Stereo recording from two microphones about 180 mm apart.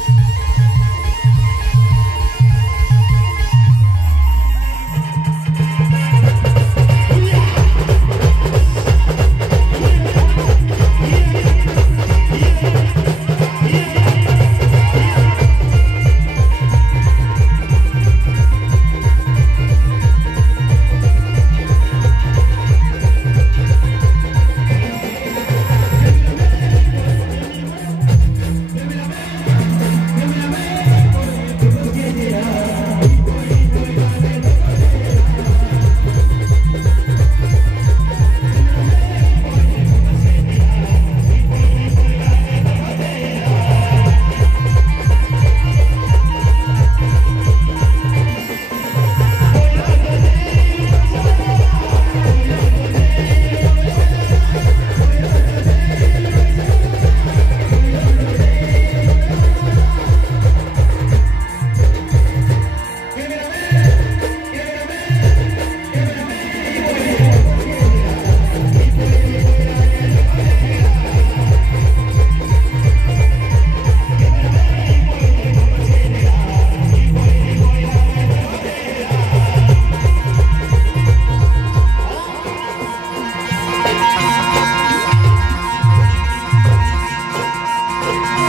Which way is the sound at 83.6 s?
Centre (ahead or behind).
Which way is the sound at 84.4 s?
20° left (ahead or behind).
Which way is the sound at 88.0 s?
15° left (ahead or behind).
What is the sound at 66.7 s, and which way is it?
Music, 65° left (ahead or behind).